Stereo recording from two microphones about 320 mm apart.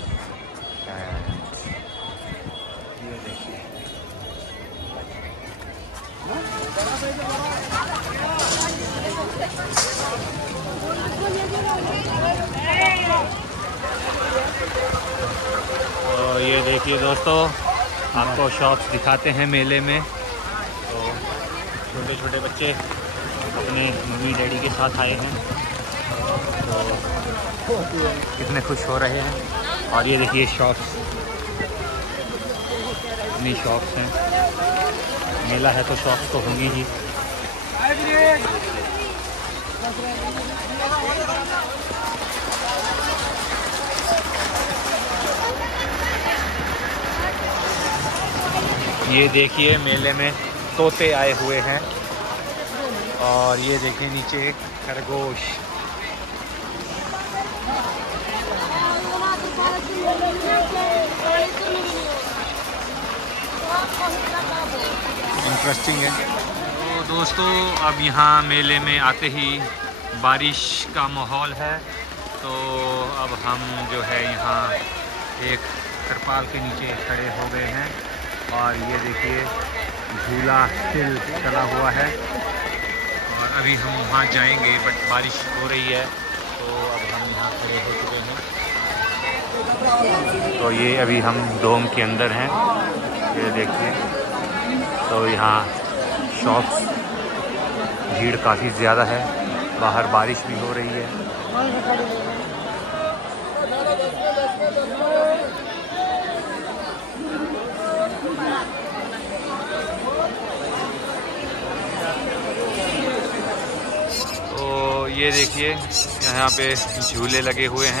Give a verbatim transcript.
ये देखिए तो ये देखिए दोस्तों, आपको शॉप्स दिखाते हैं मेले में। तो छोटे छोटे बच्चे अपने मम्मी डैडी के साथ आए हैं, तो कितने खुश हो रहे हैं। और ये देखिए शॉप्स, इतनी शॉप्स हैं। मेला है तो शॉप्स तो होंगी ही। ये देखिए मेले में तोते आए हुए हैं, और ये देखिए नीचे खरगोश। इंटरेस्टिंग है। तो दोस्तों अब यहाँ मेले में आते ही बारिश का माहौल है, तो अब हम जो है यहाँ एक तिरपाल के नीचे खड़े हो गए हैं, और ये देखिए झूला स्टिल चला हुआ है। और अभी हम वहाँ जाएंगे, बट बारिश हो रही है, तो अब हम यहाँ खड़े हो चुके हैं। तो ये अभी हम डोम के अंदर हैं, ये देखिए। तो यहाँ शॉप्स, भीड़ काफ़ी ज़्यादा है, बाहर बारिश भी हो रही है। तो ये देखिए यहाँ पे झूले लगे हुए हैं।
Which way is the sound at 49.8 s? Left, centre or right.
Centre.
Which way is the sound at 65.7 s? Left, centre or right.
Centre.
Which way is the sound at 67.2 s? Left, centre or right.
Centre.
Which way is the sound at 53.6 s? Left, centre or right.
Centre.